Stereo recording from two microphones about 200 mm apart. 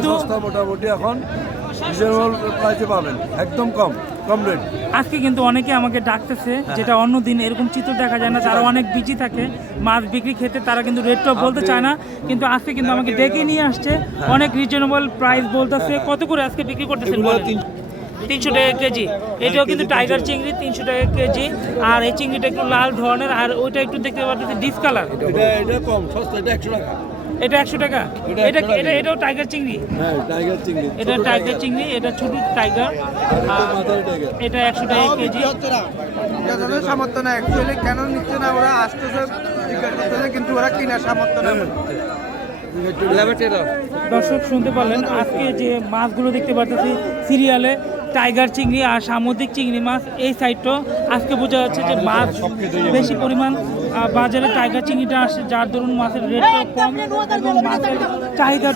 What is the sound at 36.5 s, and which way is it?
Speech, 10° left (ahead or behind).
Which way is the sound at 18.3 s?
Centre (ahead or behind).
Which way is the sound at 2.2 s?
15° right (ahead or behind).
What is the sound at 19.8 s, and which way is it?
Speech, centre (ahead or behind).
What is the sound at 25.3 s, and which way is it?
Speech, 40° right (ahead or behind).